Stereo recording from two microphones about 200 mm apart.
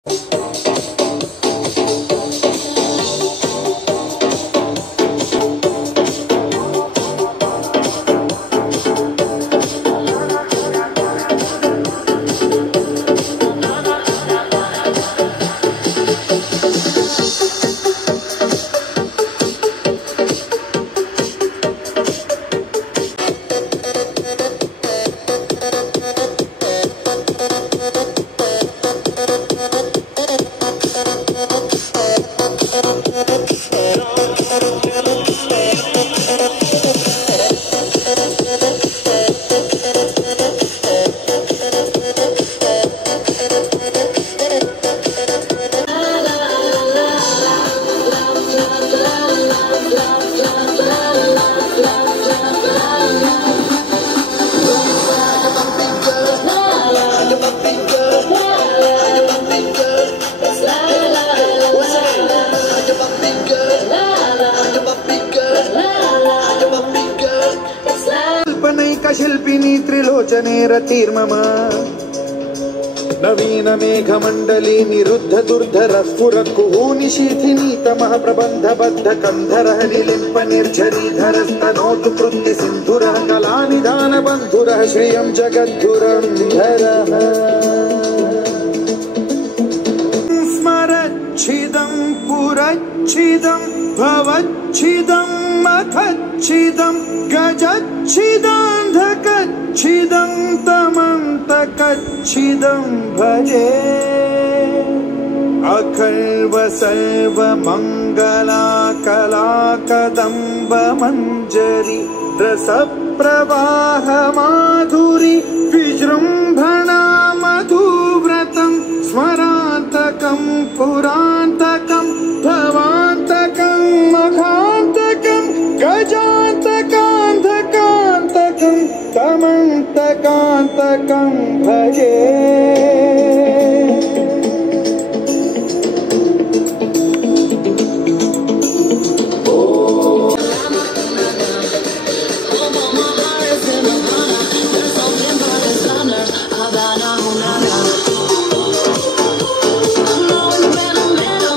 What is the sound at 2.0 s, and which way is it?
Music, 55° left (ahead or behind).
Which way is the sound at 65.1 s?
30° left (ahead or behind).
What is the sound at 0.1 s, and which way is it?
Music, 55° left (ahead or behind).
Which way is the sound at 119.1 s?
10° left (ahead or behind).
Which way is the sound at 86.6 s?
25° left (ahead or behind).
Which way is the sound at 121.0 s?
5° left (ahead or behind).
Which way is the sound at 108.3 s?
15° left (ahead or behind).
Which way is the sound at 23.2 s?
25° left (ahead or behind).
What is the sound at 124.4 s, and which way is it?
Music, 50° left (ahead or behind).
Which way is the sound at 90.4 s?
10° left (ahead or behind).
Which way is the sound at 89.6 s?
20° left (ahead or behind).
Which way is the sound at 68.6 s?
15° left (ahead or behind).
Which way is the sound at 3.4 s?
25° left (ahead or behind).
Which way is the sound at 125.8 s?
Centre (ahead or behind).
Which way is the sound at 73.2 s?
25° left (ahead or behind).